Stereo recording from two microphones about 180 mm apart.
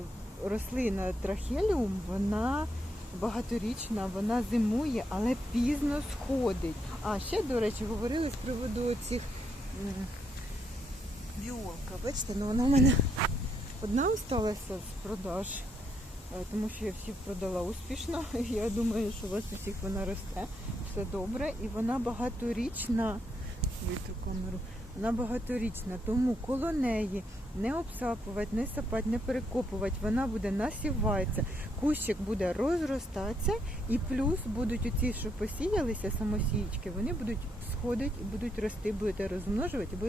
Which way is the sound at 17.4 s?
Centre (ahead or behind).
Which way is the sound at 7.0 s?
5° right (ahead or behind).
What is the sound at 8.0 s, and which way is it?
Speech, 25° right (ahead or behind).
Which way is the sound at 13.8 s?
15° right (ahead or behind).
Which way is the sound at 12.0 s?
20° right (ahead or behind).